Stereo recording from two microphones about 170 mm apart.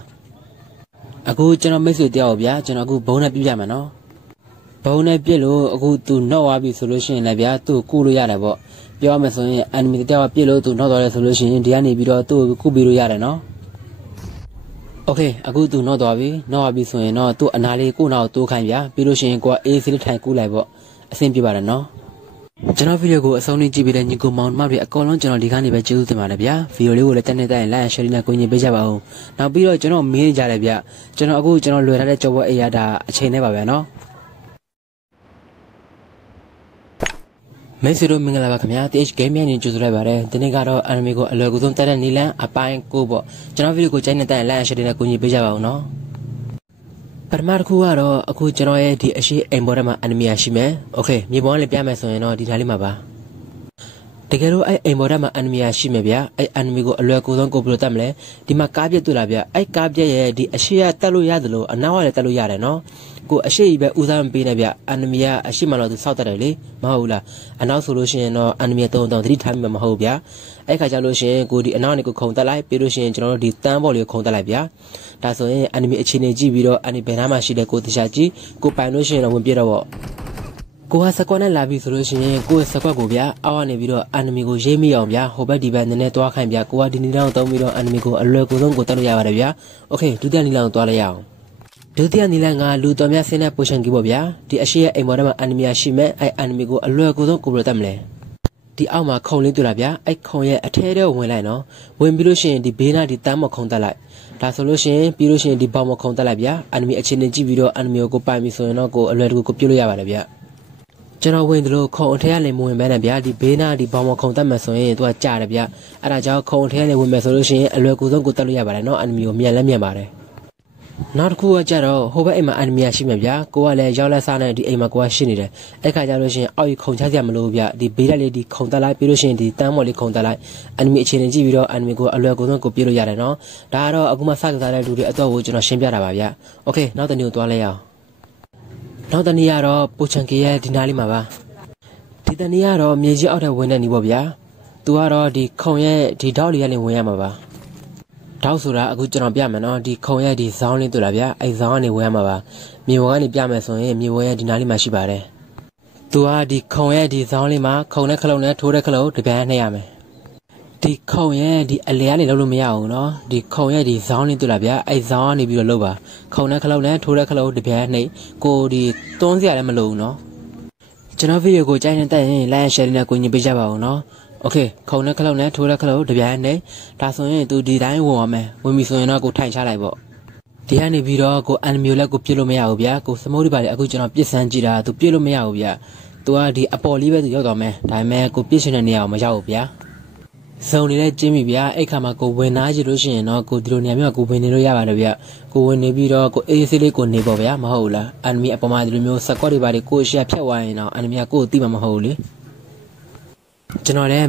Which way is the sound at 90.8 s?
45° right (ahead or behind).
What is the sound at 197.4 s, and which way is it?
Speech, 35° right (ahead or behind).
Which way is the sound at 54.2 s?
50° right (ahead or behind).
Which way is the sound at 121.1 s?
50° right (ahead or behind).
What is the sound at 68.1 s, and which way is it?
Speech, 40° right (ahead or behind).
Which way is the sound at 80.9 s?
45° right (ahead or behind).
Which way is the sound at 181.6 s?
45° right (ahead or behind).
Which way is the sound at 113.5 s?
45° right (ahead or behind).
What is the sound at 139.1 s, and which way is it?
Speech, 40° right (ahead or behind).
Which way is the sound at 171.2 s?
45° right (ahead or behind).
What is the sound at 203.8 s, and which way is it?
Speech, 50° right (ahead or behind).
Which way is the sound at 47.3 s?
55° right (ahead or behind).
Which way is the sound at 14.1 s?
Centre (ahead or behind).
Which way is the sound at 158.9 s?
30° right (ahead or behind).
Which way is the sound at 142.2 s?
45° right (ahead or behind).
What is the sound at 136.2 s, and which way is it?
Speech, 45° right (ahead or behind).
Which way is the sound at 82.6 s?
45° right (ahead or behind).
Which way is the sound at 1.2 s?
45° right (ahead or behind).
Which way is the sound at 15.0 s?
40° right (ahead or behind).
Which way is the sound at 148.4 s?
40° right (ahead or behind).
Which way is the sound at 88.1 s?
45° right (ahead or behind).